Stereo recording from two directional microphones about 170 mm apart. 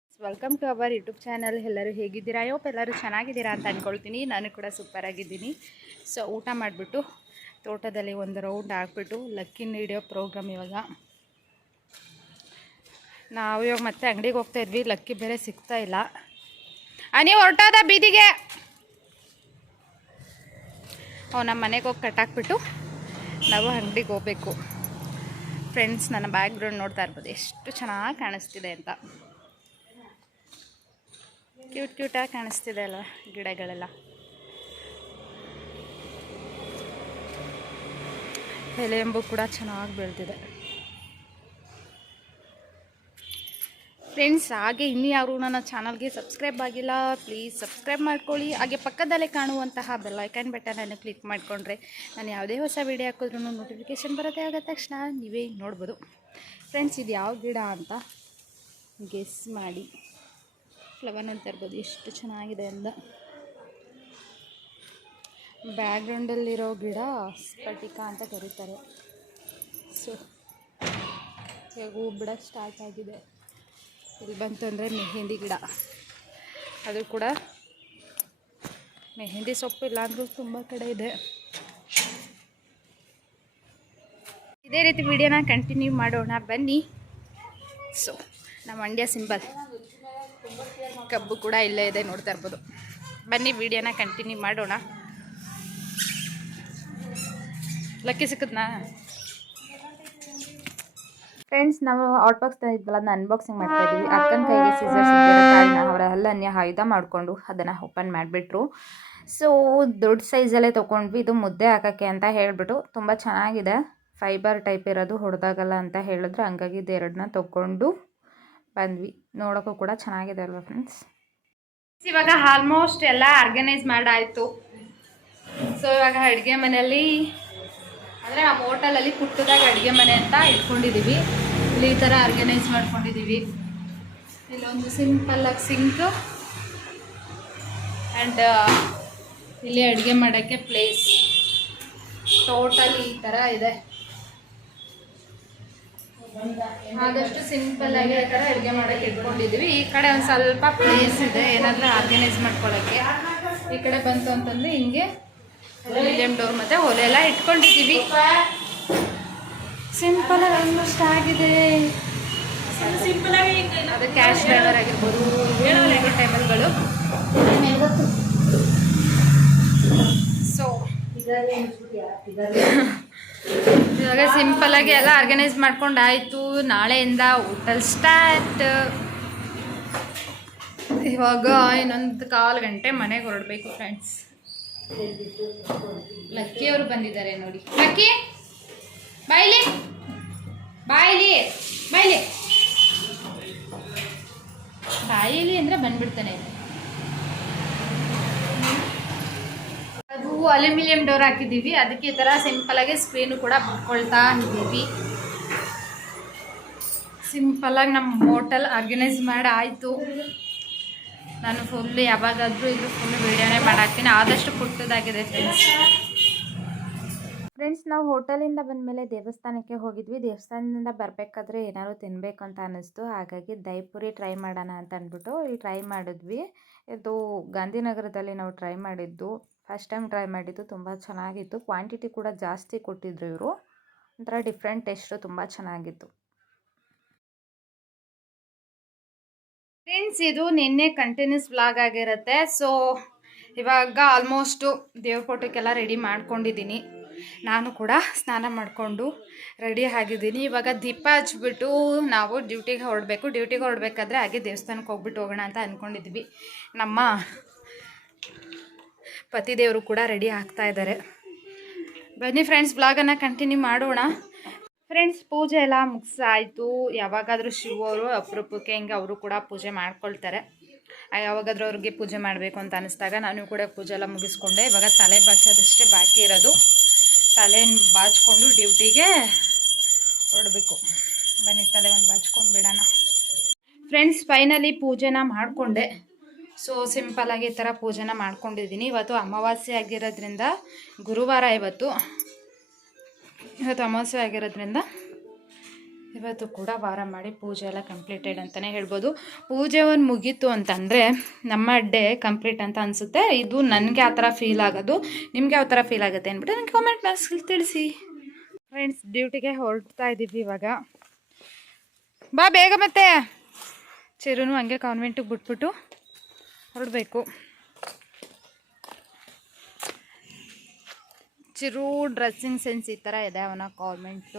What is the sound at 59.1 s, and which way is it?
A woman's voice, 40° right (ahead or behind).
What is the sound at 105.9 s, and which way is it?
A woman's voice, 20° right (ahead or behind).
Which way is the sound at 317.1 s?
15° left (ahead or behind).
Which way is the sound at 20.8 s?
5° left (ahead or behind).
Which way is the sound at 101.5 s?
20° right (ahead or behind).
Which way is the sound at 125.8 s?
5° right (ahead or behind).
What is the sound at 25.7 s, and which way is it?
A woman's voice, 10° left (ahead or behind).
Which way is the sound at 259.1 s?
Centre (ahead or behind).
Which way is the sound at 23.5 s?
Centre (ahead or behind).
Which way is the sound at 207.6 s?
Centre (ahead or behind).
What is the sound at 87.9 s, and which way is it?
A woman's voice, 10° left (ahead or behind).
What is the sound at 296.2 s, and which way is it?
A woman's voice, centre (ahead or behind).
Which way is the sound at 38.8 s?
15° left (ahead or behind).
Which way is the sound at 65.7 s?
35° right (ahead or behind).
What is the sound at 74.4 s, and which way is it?
Speech, 30° right (ahead or behind).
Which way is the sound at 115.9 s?
20° right (ahead or behind).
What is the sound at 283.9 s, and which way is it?
A woman's voice, centre (ahead or behind).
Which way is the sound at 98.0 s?
Centre (ahead or behind).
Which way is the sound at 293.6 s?
Centre (ahead or behind).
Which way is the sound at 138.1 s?
25° left (ahead or behind).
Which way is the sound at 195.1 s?
35° right (ahead or behind).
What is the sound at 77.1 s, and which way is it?
Speech, 5° right (ahead or behind).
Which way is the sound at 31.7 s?
5° left (ahead or behind).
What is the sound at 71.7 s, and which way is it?
Speech, 25° right (ahead or behind).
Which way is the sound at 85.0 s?
Centre (ahead or behind).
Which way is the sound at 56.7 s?
20° right (ahead or behind).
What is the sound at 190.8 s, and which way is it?
A woman's voice, 30° right (ahead or behind).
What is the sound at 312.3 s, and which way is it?
Speech, 5° left (ahead or behind).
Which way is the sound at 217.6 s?
20° right (ahead or behind).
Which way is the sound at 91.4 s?
25° left (ahead or behind).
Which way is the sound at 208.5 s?
5° left (ahead or behind).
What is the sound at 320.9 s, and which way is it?
Biting, 5° right (ahead or behind).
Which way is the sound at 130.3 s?
10° right (ahead or behind).